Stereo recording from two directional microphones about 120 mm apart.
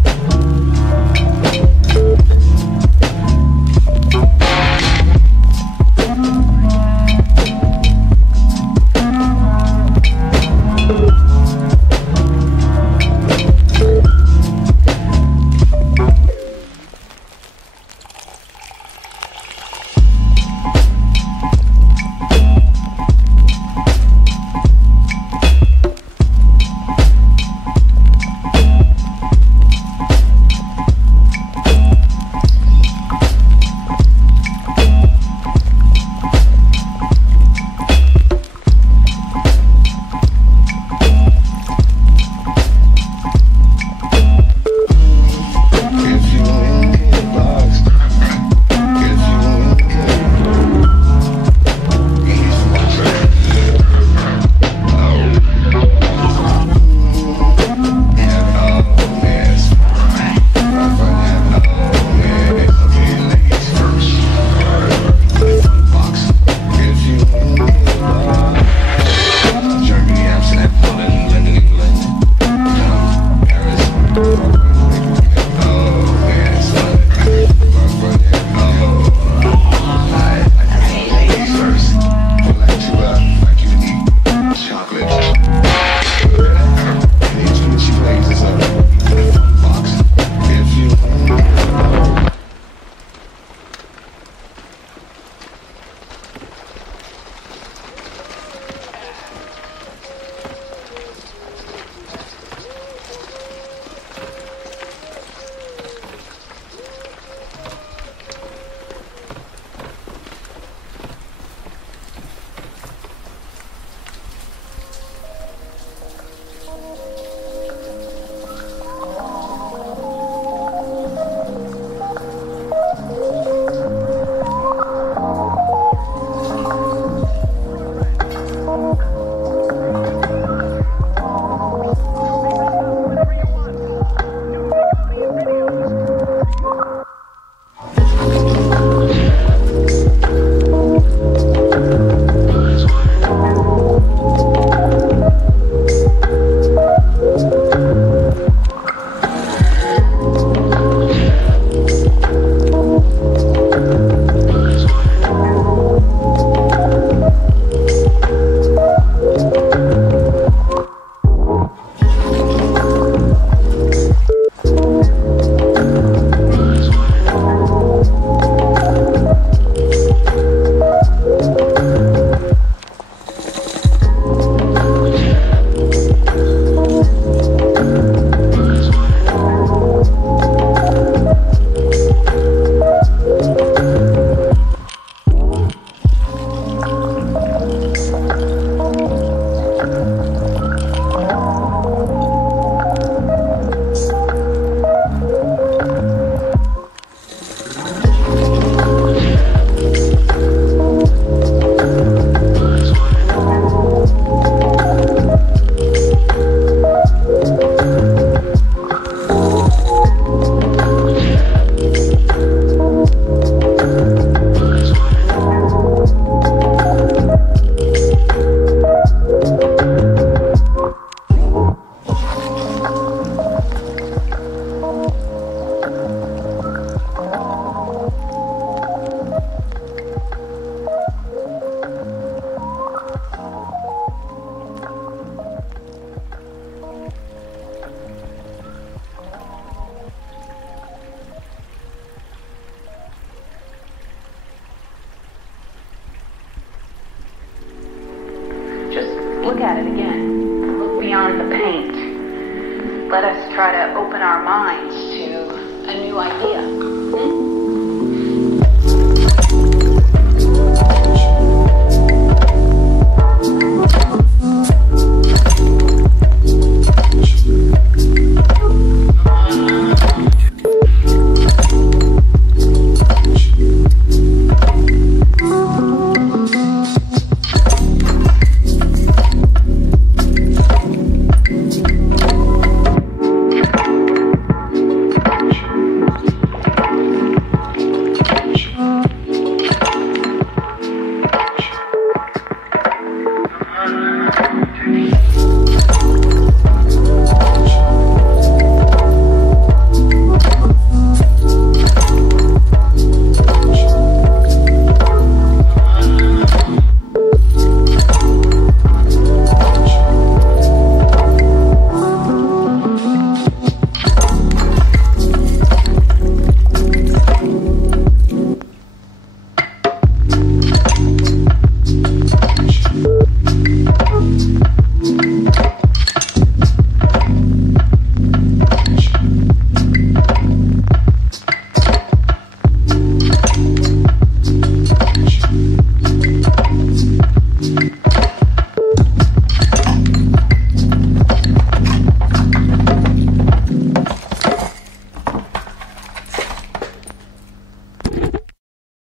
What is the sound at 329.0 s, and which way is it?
Music, 35° right (ahead or behind).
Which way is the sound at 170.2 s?
30° right (ahead or behind).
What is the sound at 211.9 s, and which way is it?
Music, 30° right (ahead or behind).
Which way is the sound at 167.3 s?
30° right (ahead or behind).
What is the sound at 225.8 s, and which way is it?
Music, 30° right (ahead or behind).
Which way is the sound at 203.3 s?
30° right (ahead or behind).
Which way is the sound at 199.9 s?
30° right (ahead or behind).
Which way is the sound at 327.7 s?
30° right (ahead or behind).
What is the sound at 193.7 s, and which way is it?
Music, 30° right (ahead or behind).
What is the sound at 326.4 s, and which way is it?
Music, 30° right (ahead or behind).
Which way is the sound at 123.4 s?
30° right (ahead or behind).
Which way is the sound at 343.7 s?
20° right (ahead or behind).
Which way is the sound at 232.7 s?
25° right (ahead or behind).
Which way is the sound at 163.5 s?
30° right (ahead or behind).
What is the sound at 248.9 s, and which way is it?
Music, 25° right (ahead or behind).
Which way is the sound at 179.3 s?
30° right (ahead or behind).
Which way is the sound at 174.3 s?
30° right (ahead or behind).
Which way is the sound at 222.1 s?
30° right (ahead or behind).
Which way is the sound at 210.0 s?
30° right (ahead or behind).